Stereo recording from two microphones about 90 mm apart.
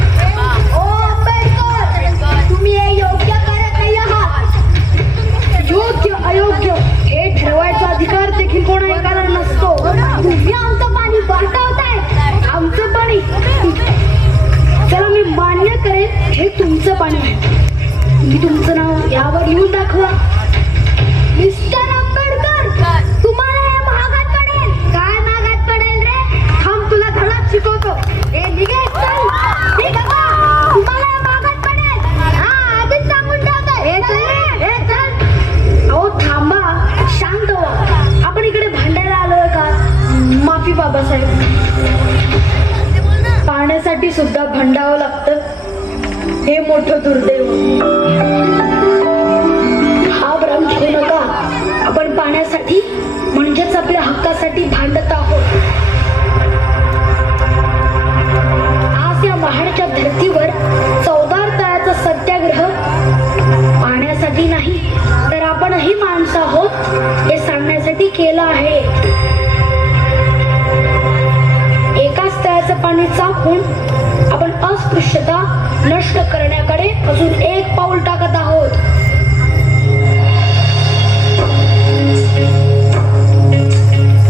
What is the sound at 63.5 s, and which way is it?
Music, 35° right (ahead or behind).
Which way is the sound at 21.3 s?
35° right (ahead or behind).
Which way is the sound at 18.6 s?
40° right (ahead or behind).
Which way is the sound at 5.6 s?
35° right (ahead or behind).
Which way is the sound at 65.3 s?
35° right (ahead or behind).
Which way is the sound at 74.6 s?
35° right (ahead or behind).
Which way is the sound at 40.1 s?
35° right (ahead or behind).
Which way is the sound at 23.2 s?
35° right (ahead or behind).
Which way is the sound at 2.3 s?
35° right (ahead or behind).